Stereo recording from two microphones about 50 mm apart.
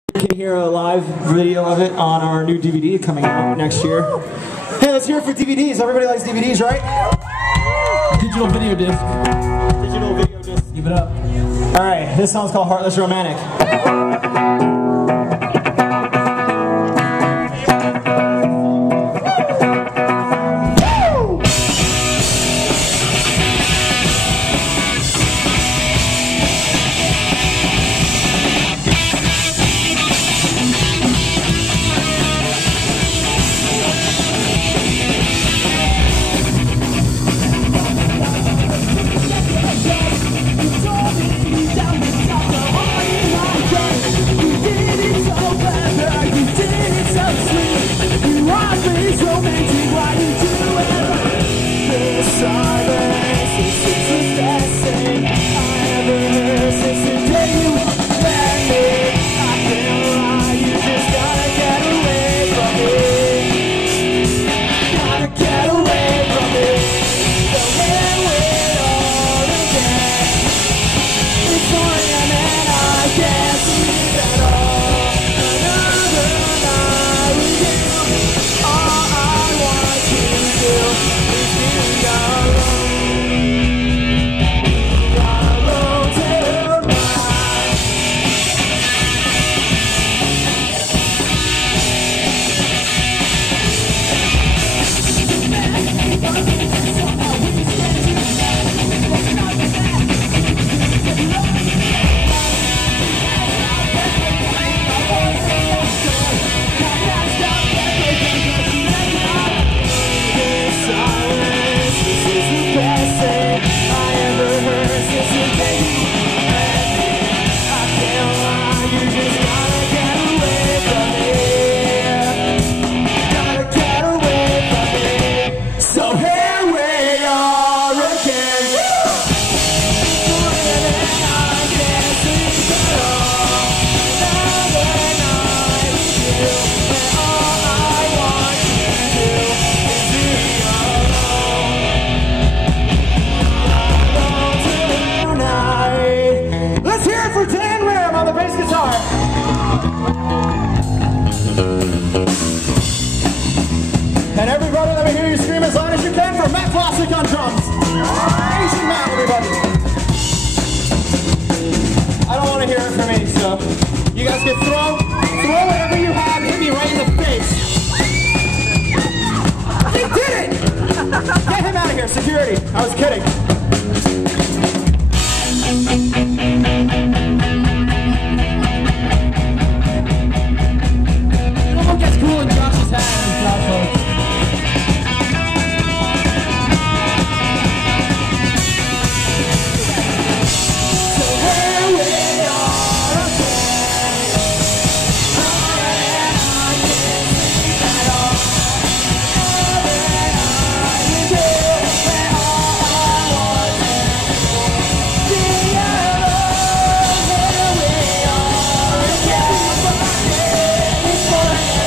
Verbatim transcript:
You can hear a live video of it on our new D V D coming out next year. Hey, let's hear it for D V Ds. Everybody likes D V Ds, right? Digital video disc. Digital video disc. Give it up. All right, this song's called Heartless Romantic. And everybody, let me hear you scream as loud as you can for Matt Classic on drums. Asian Matt, everybody. I don't want to hear it from me, so you guys can throw, throw whatever you have, hit me right in the face. He did it! Get him out of here, security. I was kidding. Someone gets cool in Josh's hat, folks.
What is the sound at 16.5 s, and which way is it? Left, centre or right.
Music, centre.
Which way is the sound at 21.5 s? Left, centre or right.
Centre.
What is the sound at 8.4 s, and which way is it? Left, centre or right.
Speech, left.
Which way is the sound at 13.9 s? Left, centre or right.
Centre.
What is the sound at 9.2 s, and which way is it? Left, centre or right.
Music, left.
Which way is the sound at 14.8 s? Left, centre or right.
Left.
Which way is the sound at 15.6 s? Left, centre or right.
Centre.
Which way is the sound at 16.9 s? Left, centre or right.
Centre.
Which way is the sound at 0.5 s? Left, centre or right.
Left.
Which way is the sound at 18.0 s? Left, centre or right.
Left.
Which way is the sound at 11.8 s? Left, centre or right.
Left.